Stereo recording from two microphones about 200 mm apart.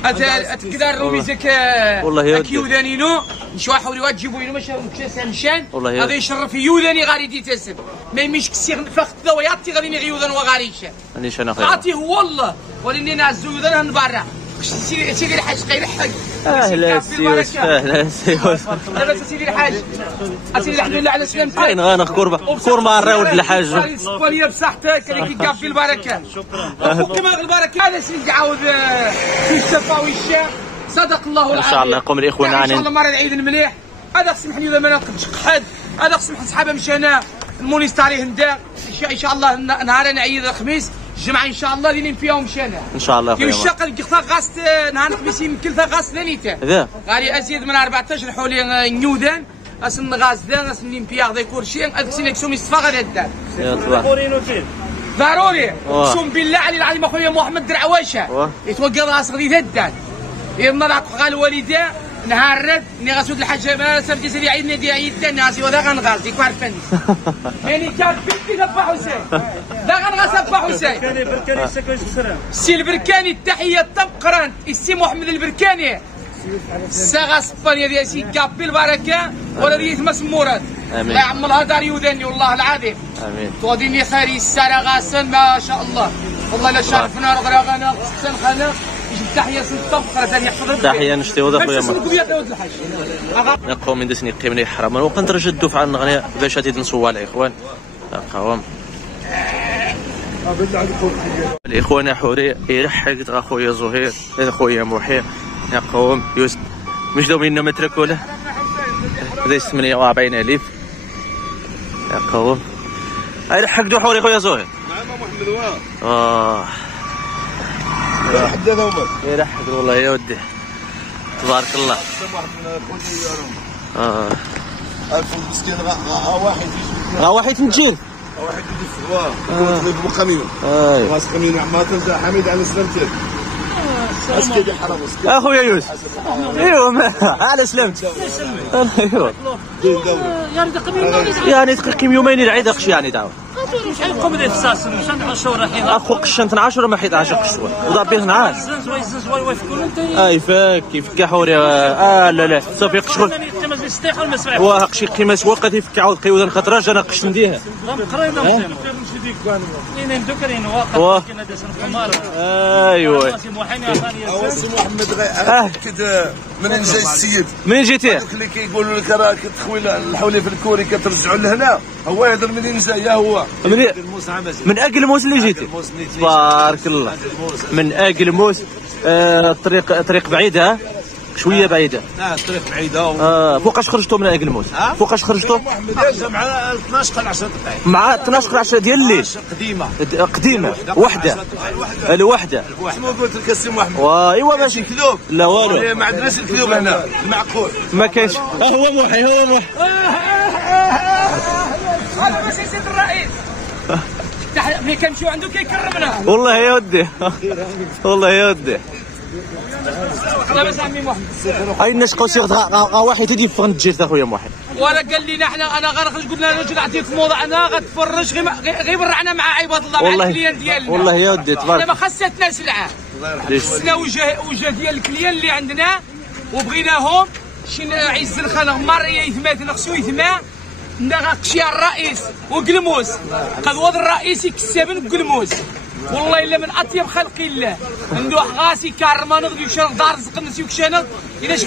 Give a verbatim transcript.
تقدر روميزك كيوذاني نو نشوا حولي تجيبوا له ماشي مكسان مشان هذا يشرف يوذاني غادي يتسب ما يميش كسيغ فخت ذوياتي غادي يغيوذن وغاريش اني شنو خير عطيه والله ولاني نعزو يوذن من برا سيدي سيدي الحاج قيلحق اهلا سيوس اهلا سيوس اهلا سيدي الحاج سيدي الحمد لله على سلامتك اين غانخ كوربه كورما الراود الحاج سباليه بصحتك اللي كيكافي البركه كما البركه هذا سيدي عاود يشفى ويشاء صدق الله العظيم ان شاء الله يقوم الاخوان ان شاء الله مره العيد المليح هذا سمحني اذا ما نقدش حد هذا سمح صحابه مشينا المونيستاري هندا ان شاء الله نهار نعيد الخميس الجمعه ان شاء الله اللي فيهم مشينا ان شاء الله كاين الشقه اللي قلت غاست نهار الخميس يمكن غاست ثانيته غادي ازيد من أربعطاش حولي نيودان اسن غاز ذا اسن ليمبيا ذا كلشي هذاك سيليكسيون يصفى غادي دار ضروري اقسم بالله علي العظيم اخويا محمد درعواشه يتوقع راس غادي دار يما راك الوالده نهار الرد ني غاسود الحاج ما سبتي سيدي عيدنا دي عيد الناس وذا غنغاز ديك عارفني يعني كان بنتي دبا حسين ذا غنغاز دبا حسين البركاني ساكن السلام السي البركاني التحيه طبقران السي محمد البركاني ساغا اسبانيا ديال سي كابي البركه ولا ريت مسمورات الله يعمرها دار يوداني والله العظيم امين توديني خيري الساره غاسل ما شاء الله والله لا شرفنا رغراغنا حسن خنا تحيه الطبقه ثاني يحفظ تحيه نشتي وذا خويا نقوم من دسني قيمني حرام وقنت رجل الدفعه النغنيه باش غادي نسوا الاخوان قوام الاخوان حوري يرحق اخويا زهير اخويا محيط يقوم يوسف مش دو منا متركوله هذا ثمانية وأربعين ألف يقوم يرحق دو حوري خويا زهير نعم محمد واه اه يرحق هما يرحق والله يا ودي تبارك الله اه مسكين غا واحد غا واحد تنجير غا واحد يدف واه يطلب بقميون اي راس قميون عماتنا حميد على سلامتك اسكي حرام اخويا يوسف ايوا على سلامتك ايوا يعني تقريبا يعني تقريبا يومين العيد اخشي يعني دعوه مش حيقوم بالاساس مشان عشرة رايحين اخو قشنت عشرة ما حيت عشرة قشوه وضرب به نعاس زنز وي زنز وي ويفكروا انت اي فاك يفك حوري اه لا لا صافي قشول قيمه استيقظ المسرح واه قشي قيمه وقت يفك عاود قيودا خاطر انا قش نديها قرينا مزيان مش ديك كان لين ذكرين واقف كنا داس القمار ايوا سي محمد كد منين جاي السيد منين جيتي اللي كيقولوا لك راه كتخويل الحولي في الكوري كترجعوا لهنا هو يهضر منين جاي هو من من اجل موس اللي جيتي تبارك الله من اجل موس آه طريق طريق بعيده شويه بعيده اه الطريق بعيده اه فوقاش خرجتوا من اجل موس فوقاش خرجتوا مع اثناش حتى عشرة دقائق مع اثناش حتى عشرة ديال الليل قديمه قديمه وحده الوحده اسمو قلت لك السي محمد ايوا ماشي كذوب لا والو ما عندناش الكذوب هنا المعقول ما كاينش اه هو موحي هو موحي هذا باش يزيد الرئيس ملي كنمشيو عنده كيكرمنا والله يا ودي والله يا ودي لاباس عمي محمد اي نشقاو شي غا واحد تدي فغن تجير اخويا محمد ولا قال لينا حنا انا غنخرج قلنا له جي نعطيك موضوعنا غتفرج غير برعنا مع عباد الله مع الكليان ديالنا والله يا ودي تبارك ما خاصتنا سلعه خصنا وجه وجه ديال الكليان اللي عندنا وبغيناهم شي عز الخانه مره يثمات خصو يثما نغاقشي الرئيس وقلموس قدوة الرئيس يكسبن قلموس والله الا من اطيب خلق الله ندوح غاسي كارما نغدي وشان دار رزق نسيو كشانا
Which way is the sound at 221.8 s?
Centre (ahead or behind).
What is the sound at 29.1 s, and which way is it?
Speech, 55° left (ahead or behind).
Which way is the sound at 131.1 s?
40° right (ahead or behind).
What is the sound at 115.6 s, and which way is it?
Speech, centre (ahead or behind).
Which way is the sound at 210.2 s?
50° left (ahead or behind).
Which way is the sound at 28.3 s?
20° right (ahead or behind).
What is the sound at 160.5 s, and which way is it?
Speech, 5° right (ahead or behind).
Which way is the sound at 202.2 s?
15° right (ahead or behind).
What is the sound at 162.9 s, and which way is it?
Speech, centre (ahead or behind).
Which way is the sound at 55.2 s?
Centre (ahead or behind).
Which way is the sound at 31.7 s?
10° right (ahead or behind).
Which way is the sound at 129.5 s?
15° right (ahead or behind).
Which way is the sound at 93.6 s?
5° left (ahead or behind).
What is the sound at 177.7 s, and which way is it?
A man's voice, centre (ahead or behind).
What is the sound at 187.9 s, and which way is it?
Speech, 10° right (ahead or behind).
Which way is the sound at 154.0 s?
Centre (ahead or behind).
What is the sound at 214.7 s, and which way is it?
A man's voice, centre (ahead or behind).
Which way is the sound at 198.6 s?
35° right (ahead or behind).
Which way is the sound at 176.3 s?
10° right (ahead or behind).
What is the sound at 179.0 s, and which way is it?
Speech, 15° left (ahead or behind).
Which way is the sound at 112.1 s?
10° right (ahead or behind).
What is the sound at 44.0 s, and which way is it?
A man's voice, centre (ahead or behind).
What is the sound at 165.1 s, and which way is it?
A man's voice, 15° right (ahead or behind).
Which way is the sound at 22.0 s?
Centre (ahead or behind).